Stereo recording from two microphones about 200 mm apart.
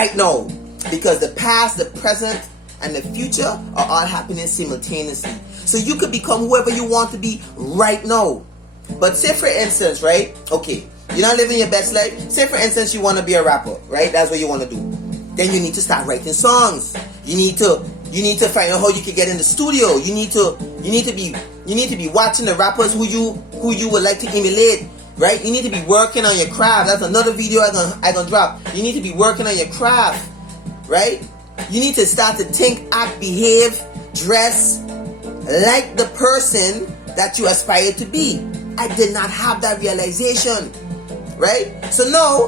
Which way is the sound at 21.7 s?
20° left (ahead or behind).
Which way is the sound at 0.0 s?
10° left (ahead or behind).